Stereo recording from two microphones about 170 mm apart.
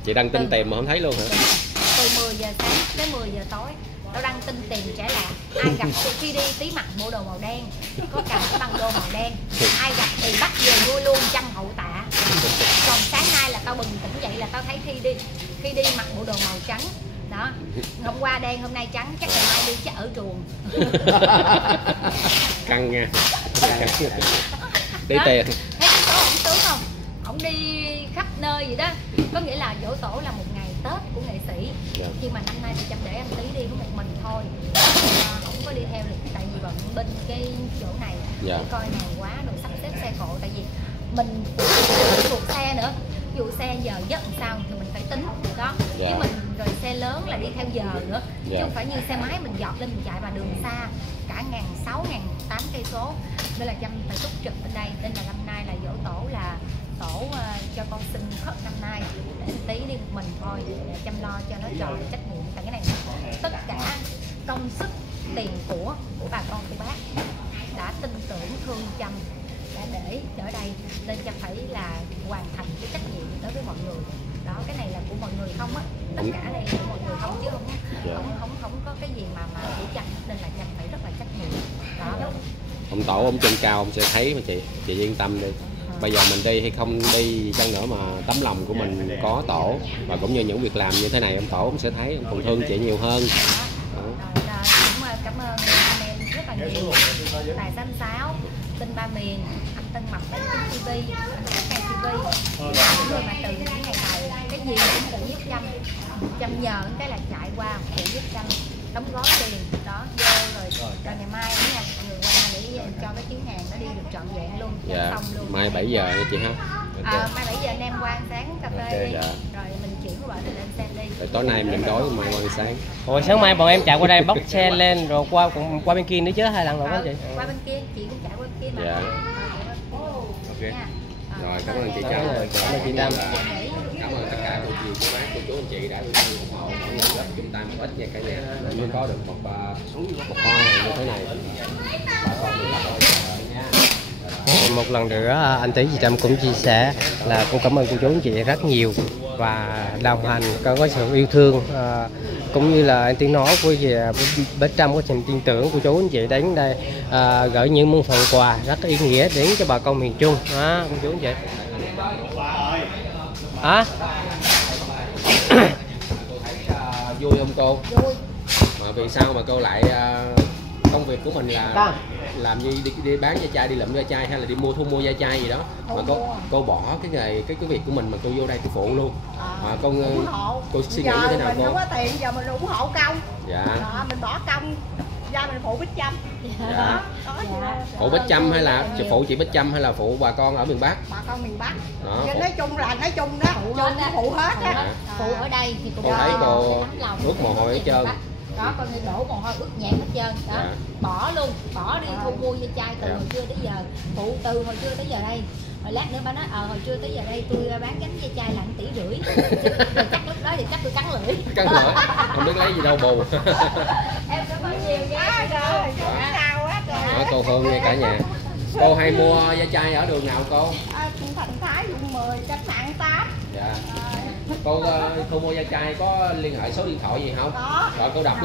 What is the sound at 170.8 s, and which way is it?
Basketball bounce, 25° right (ahead or behind).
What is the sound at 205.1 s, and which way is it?
Speech, 25° right (ahead or behind).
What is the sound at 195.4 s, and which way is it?
Speech, 25° right (ahead or behind).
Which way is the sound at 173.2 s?
90° left.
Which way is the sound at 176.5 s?
90° left.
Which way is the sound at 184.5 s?
10° left (ahead or behind).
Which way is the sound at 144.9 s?
15° left (ahead or behind).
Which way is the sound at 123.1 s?
5° left (ahead or behind).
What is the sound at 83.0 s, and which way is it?
Speech, 30° right (ahead or behind).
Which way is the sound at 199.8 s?
25° right (ahead or behind).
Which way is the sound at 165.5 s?
Centre (ahead or behind).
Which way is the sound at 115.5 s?
35° right (ahead or behind).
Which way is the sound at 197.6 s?
90° left.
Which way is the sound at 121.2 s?
35° right (ahead or behind).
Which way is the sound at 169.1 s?
90° left.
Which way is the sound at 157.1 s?
30° left (ahead or behind).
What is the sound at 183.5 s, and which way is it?
Speech, 90° left.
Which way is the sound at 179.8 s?
90° left.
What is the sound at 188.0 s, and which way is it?
Speech, 90° left.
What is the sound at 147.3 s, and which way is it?
Speech, 5° right (ahead or behind).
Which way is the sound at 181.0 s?
10° left (ahead or behind).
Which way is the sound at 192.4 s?
5° left (ahead or behind).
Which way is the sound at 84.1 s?
35° right (ahead or behind).